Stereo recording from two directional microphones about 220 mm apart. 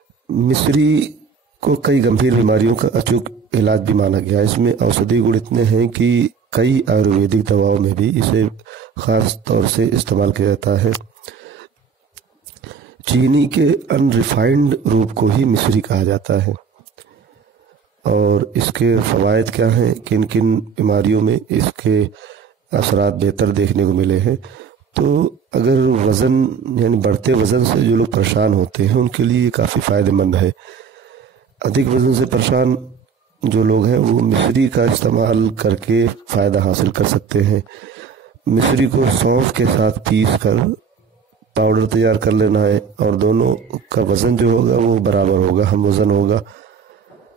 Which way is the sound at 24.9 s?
50° right (ahead or behind).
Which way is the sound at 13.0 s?
55° right (ahead or behind).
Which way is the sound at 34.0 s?
35° right (ahead or behind).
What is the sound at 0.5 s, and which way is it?
A man's voice, 55° right (ahead or behind).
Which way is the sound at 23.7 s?
50° right (ahead or behind).